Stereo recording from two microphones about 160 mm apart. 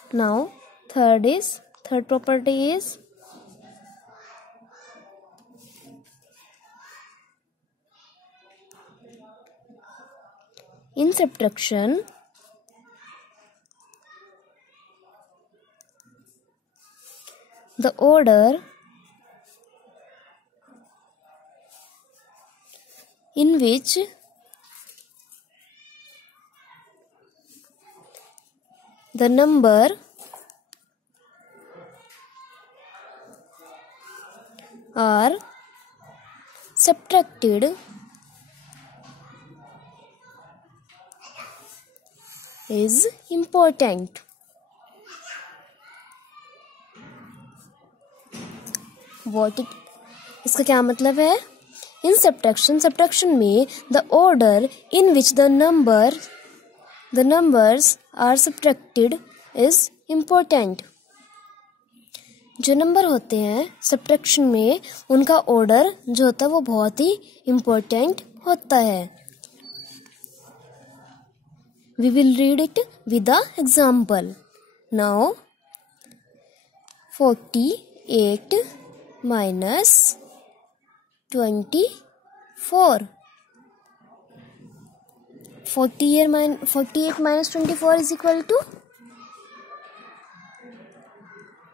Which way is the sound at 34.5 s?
30° left (ahead or behind).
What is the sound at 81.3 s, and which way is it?
Speech, 25° left (ahead or behind).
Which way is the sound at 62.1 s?
30° left (ahead or behind).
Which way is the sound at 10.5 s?
30° left (ahead or behind).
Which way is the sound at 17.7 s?
30° left (ahead or behind).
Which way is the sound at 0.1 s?
30° left (ahead or behind).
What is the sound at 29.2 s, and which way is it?
Speech, 30° left (ahead or behind).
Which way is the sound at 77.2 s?
25° left (ahead or behind).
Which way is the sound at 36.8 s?
25° left (ahead or behind).